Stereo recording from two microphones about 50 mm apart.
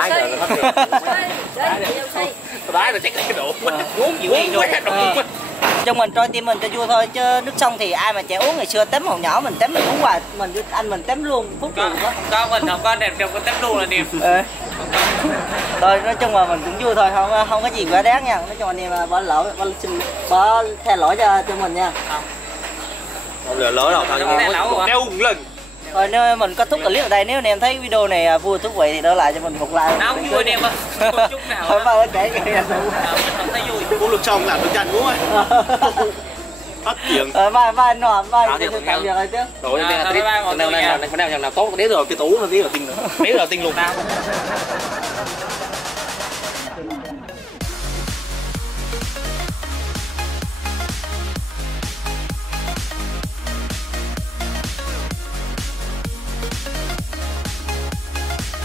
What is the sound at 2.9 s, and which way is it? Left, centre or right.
Speech, left.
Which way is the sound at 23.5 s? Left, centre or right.
Left.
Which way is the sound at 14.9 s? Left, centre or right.
Centre.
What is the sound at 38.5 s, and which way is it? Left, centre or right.
A man's voice, left.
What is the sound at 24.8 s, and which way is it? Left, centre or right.
A man's voice, left.